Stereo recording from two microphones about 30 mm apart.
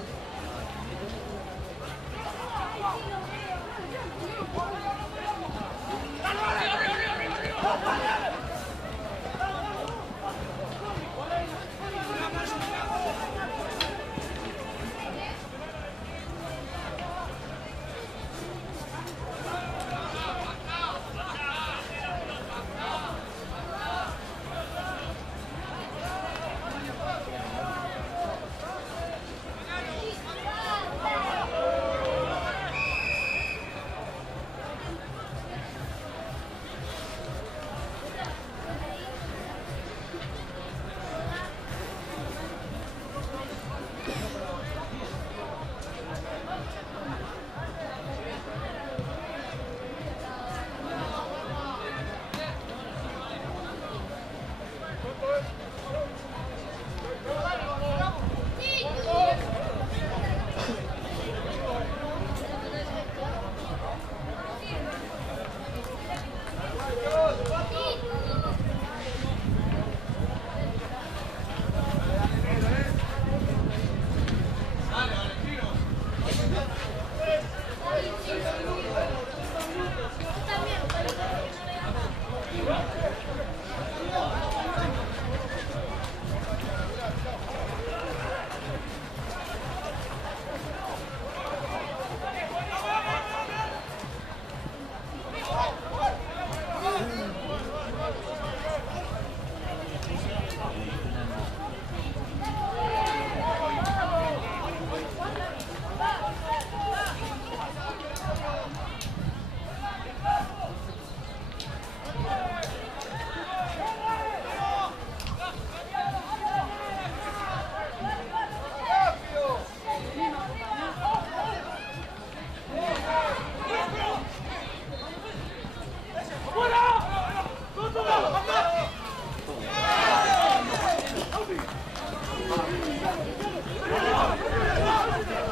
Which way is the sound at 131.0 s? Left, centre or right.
Centre.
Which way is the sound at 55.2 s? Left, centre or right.
Centre.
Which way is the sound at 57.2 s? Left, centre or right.
Centre.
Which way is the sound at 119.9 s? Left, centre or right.
Centre.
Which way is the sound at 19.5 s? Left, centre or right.
Centre.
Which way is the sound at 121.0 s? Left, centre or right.
Centre.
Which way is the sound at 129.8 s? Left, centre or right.
Left.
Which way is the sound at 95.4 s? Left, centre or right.
Centre.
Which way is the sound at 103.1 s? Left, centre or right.
Centre.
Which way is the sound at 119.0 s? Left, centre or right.
Centre.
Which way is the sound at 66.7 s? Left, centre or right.
Centre.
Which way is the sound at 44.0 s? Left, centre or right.
Centre.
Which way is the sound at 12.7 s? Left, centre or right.
Centre.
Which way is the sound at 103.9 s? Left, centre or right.
Centre.